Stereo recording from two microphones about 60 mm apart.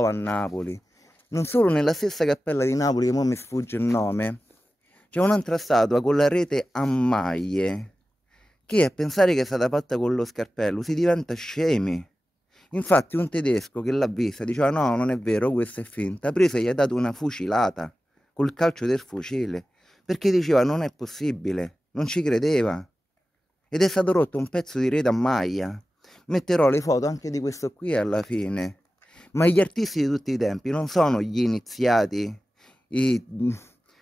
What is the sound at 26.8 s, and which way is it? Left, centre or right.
Speech, left.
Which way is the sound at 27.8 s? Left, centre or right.
Centre.